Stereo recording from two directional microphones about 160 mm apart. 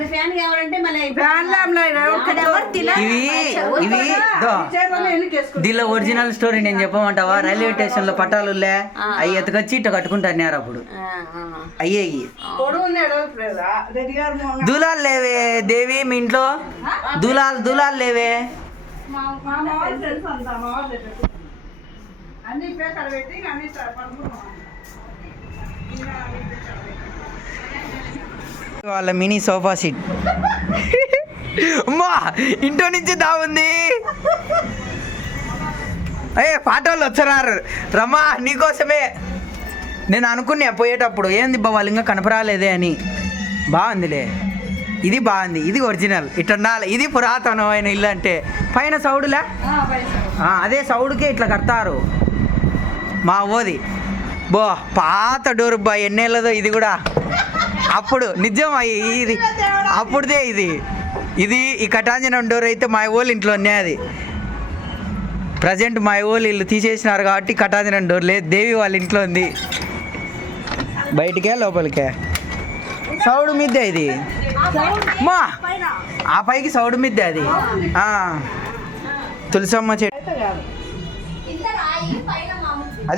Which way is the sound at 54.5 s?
10° right (ahead or behind).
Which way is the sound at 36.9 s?
Centre (ahead or behind).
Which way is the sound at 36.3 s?
15° right (ahead or behind).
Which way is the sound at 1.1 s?
25° right (ahead or behind).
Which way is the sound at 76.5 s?
20° left (ahead or behind).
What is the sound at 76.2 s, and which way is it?
Speech, 5° left (ahead or behind).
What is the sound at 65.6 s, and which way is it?
Speech, 5° right (ahead or behind).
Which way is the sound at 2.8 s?
10° right (ahead or behind).